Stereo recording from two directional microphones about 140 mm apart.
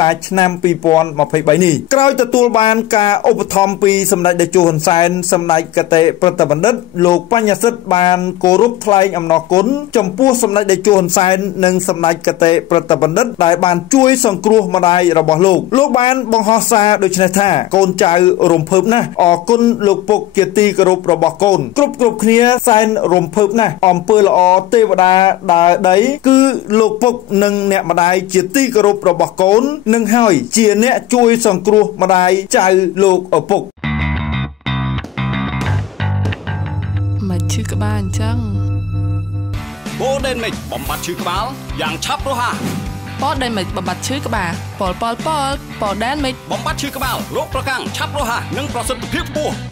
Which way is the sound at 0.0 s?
35° left (ahead or behind).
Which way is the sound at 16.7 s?
40° left (ahead or behind).